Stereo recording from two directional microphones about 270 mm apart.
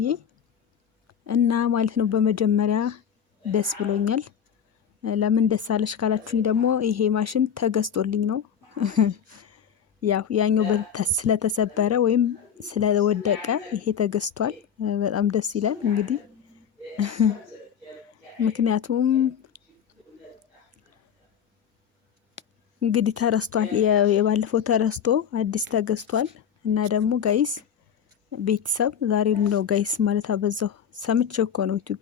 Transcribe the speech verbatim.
እና ማለት ነው በመጀመሪያ ደስ ብሎኛል። ለምን ደስ አለሽ ካላችሁኝ ደግሞ ይሄ ማሽን ተገዝቶልኝ ነው። ያው ያኛው ስለተሰበረ ወይም ስለወደቀ ይሄ ተገዝቷል። በጣም ደስ ይላል እንግዲህ ምክንያቱም እንግዲህ ተረስቷል። የባለፈው ተረስቶ አዲስ ተገዝቷል። እና ደግሞ ጋይስ ቤተሰብ ዛሬም ነው ጋይስ ማለት አበዛው። ሰምቼ እኮ ነው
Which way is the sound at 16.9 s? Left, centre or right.
Right.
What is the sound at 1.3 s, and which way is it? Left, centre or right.
Speech, right.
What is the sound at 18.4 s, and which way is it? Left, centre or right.
Speech, right.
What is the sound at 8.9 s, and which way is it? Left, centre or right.
Speech, right.